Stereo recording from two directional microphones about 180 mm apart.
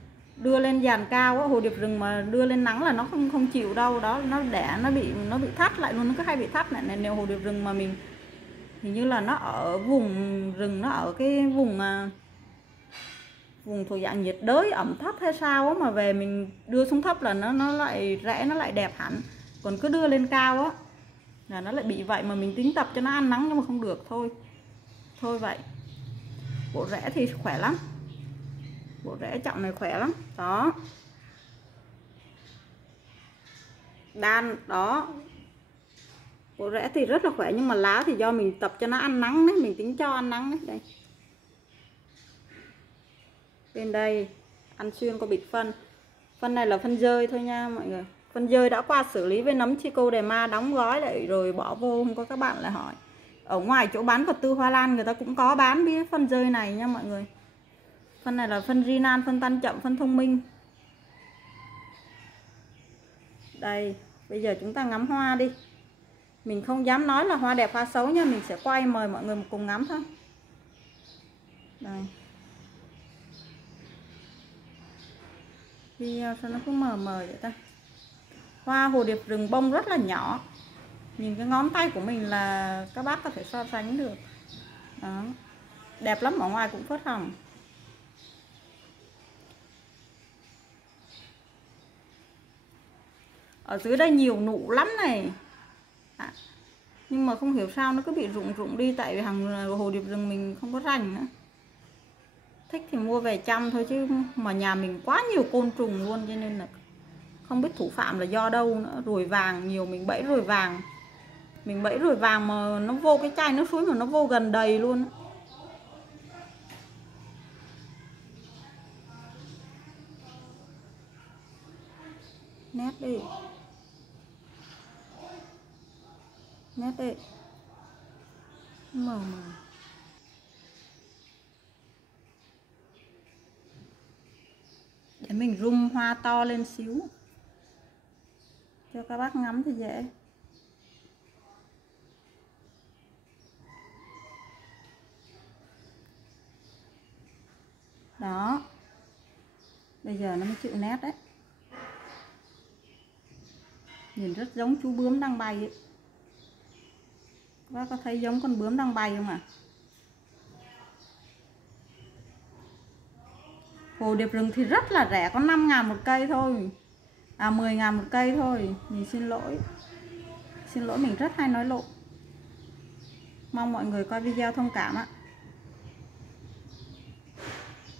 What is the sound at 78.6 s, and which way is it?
Speech, 10° left (ahead or behind).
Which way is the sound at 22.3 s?
10° left (ahead or behind).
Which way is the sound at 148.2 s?
20° left (ahead or behind).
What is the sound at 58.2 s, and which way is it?
Speech, 10° left (ahead or behind).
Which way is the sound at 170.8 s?
10° left (ahead or behind).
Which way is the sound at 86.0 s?
10° left (ahead or behind).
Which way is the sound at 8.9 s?
10° left (ahead or behind).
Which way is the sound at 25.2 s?
10° left (ahead or behind).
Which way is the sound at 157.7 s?
10° left (ahead or behind).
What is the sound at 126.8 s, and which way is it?
A woman's voice, centre (ahead or behind).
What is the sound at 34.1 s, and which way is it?
A woman's voice, 5° left (ahead or behind).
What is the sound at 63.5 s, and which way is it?
A woman's voice, 10° left (ahead or behind).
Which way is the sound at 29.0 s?
10° left (ahead or behind).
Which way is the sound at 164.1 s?
15° left (ahead or behind).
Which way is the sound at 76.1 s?
5° left (ahead or behind).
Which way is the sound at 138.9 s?
15° left (ahead or behind).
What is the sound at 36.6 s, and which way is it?
A woman's voice, 10° left (ahead or behind).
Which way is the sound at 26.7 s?
10° left (ahead or behind).